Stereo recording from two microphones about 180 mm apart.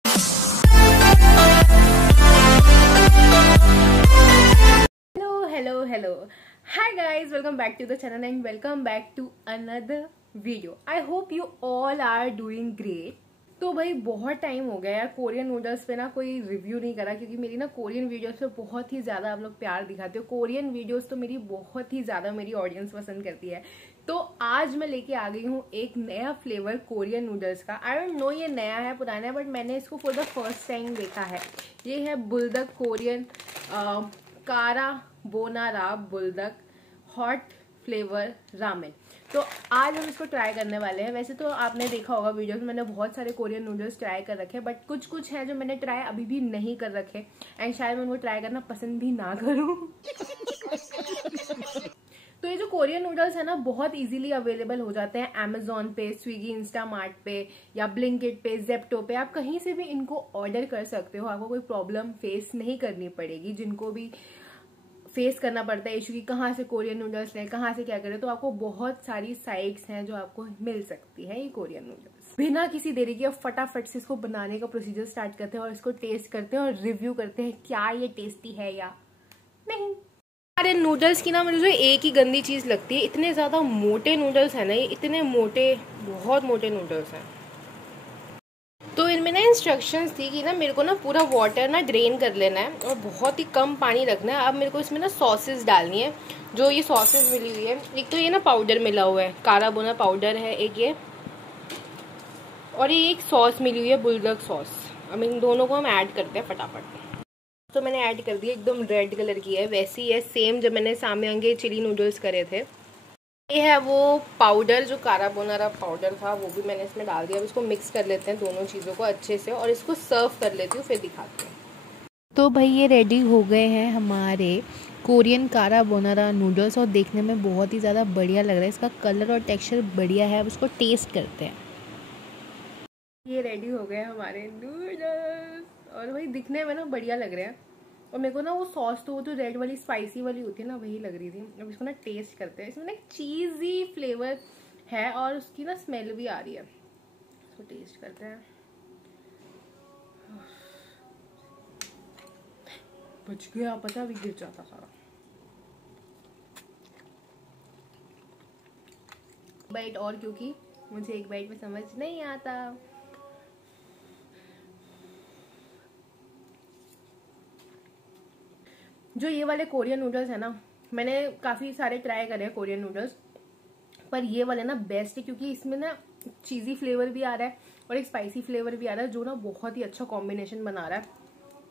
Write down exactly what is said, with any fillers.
hello hello hi guys, welcome back to the channel and welcome back to another video. I hope you all are doing great. तो भाई बहुत time हो गया यार Korean noodles पे ना कोई रिव्यू नहीं करा, क्योंकि मेरी ना कोरियन वीडियोस पे बहुत ही ज़्यादा आप लोग प्यार दिखाते हो। कोरियन वीडियोस तो मेरी बहुत ही ज़्यादा मेरी ऑडियंस पसंद करती है। तो आज मैं लेके आ गई हूँ एक नया फ्लेवर कोरियन नूडल्स का। आई डोंट नो ये नया है पुराना है, बट मैंने इसको फॉर द फर्स्ट टाइम देखा है। ये है बुलदक कोरियन कारा बोनारा बुलदक हॉट फ्लेवर रामेन। तो आज हम इसको ट्राई करने वाले हैं। वैसे तो आपने देखा होगा वीडियोस में मैंने बहुत सारे कोरियन नूडल्स ट्राई कर रखे, बट कुछ कुछ हैं जो मैंने ट्राई अभी भी नहीं कर रखे एंड शायद मैं उनको ट्राई करना पसंद भी ना करूं। तो ये जो कोरियन नूडल्स है ना बहुत इजीली अवेलेबल हो जाते हैं अमेजोन पे, स्विगी, इंस्टामार्ट पे या ब्लिंकिट पे, जेप्टो पे। आप कहीं से भी इनको ऑर्डर कर सकते हो, आपको कोई प्रॉब्लम फेस नहीं करनी पड़ेगी। जिनको भी फेस करना पड़ता है इशू की कहाँ से कोरियन नूडल्स लें, कहाँ से क्या करें, तो आपको बहुत सारी साइट्स हैं जो आपको मिल सकती है ये कोरियन नूडल्स। बिना किसी देरी के फटाफट से इसको बनाने का प्रोसीजर स्टार्ट करते हैं और इसको टेस्ट करते हैं और रिव्यू करते हैं क्या ये टेस्टी है या नहीं। अरे नूडल्स की ना मुझे जो एक ही गंदी चीज लगती है, इतने ज्यादा मोटे नूडल्स है ना, ये इतने मोटे बहुत मोटे नूडल्स हैं। तो इनमें ना इंस्ट्रक्शंस थी कि ना मेरे को ना पूरा वाटर ना ड्रेन कर लेना है और बहुत ही कम पानी रखना है। अब मेरे को इसमें ना सॉसेस डालनी है। जो ये सॉसेस मिली हुई है, एक तो ये ना पाउडर मिला हुआ है, कारा बोना पाउडर है एक ये, और ये एक सॉस मिली हुई है बुलदक सॉस। अब इन दोनों को हम ऐड करते हैं फटाफट। तो मैंने ऐड कर दिया, एकदम रेड कलर की है, वैसी है सेम जब मैंने सामयांगे चिली नूडल्स करे थे। ये है वो पाउडर जो कारा बोनारा पाउडर था, वो भी मैंने इसमें डाल दिया। अब इसको मिक्स कर लेते हैं दोनों चीज़ों को अच्छे से और इसको सर्व कर लेती हूँ, फिर दिखाते हैं। तो भाई ये रेडी हो गए हैं हमारे कोरियन कारा बोनारा नूडल्स और देखने में बहुत ही ज़्यादा बढ़िया लग रहा है। इसका कलर और टेक्सचर बढ़िया है। अब इसको टेस्ट करते हैं। ये रेडी हो गए हमारे नूडल्स और भाई दिखने में ना बढ़िया लग रहे हैं। और मेरे को ना वो सॉस तो वो जो रेड वाली स्पाइसी वाली होती है ना वही लग रही थी। अब इसको ना टेस्ट करते हैं। इसमें ना एक चीज़ी फ्लेवर है और उसकी ना स्मेल भी आ रही है। इसको टेस्ट करते हैं। बच गया, पता भी गिर जाता सारा। बाइट और क्योंकि मुझे एक बाइट में समझ नहीं आता। जो ये वाले कोरियन नूडल्स है ना, मैंने काफ़ी सारे ट्राई करे हैं कोरियन नूडल्स, पर ये वाले ना बेस्ट है क्योंकि इसमें ना चीज़ी फ्लेवर भी आ रहा है और एक स्पाइसी फ्लेवर भी आ रहा है, जो ना बहुत ही अच्छा कॉम्बिनेशन बना रहा है।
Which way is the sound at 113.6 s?
Centre (ahead or behind).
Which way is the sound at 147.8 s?
Centre (ahead or behind).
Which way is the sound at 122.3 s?
35° left (ahead or behind).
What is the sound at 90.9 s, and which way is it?
A woman's voice, centre (ahead or behind).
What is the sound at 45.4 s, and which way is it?
A woman's voice, 5° right (ahead or behind).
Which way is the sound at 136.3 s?
5° right (ahead or behind).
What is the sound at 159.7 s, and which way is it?
A woman's voice, 5° right (ahead or behind).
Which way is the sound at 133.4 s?
5° right (ahead or behind).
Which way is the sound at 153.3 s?
5° right (ahead or behind).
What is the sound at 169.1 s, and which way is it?
A woman's voice, 10° right (ahead or behind).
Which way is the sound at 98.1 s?
Centre (ahead or behind).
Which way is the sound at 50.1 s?
Centre (ahead or behind).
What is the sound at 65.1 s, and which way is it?
A woman's voice, 10° right (ahead or behind).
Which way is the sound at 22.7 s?
5° right (ahead or behind).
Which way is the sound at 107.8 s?
5° right (ahead or behind).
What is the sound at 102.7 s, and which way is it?
A woman's voice, 10° right (ahead or behind).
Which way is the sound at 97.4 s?
15° right (ahead or behind).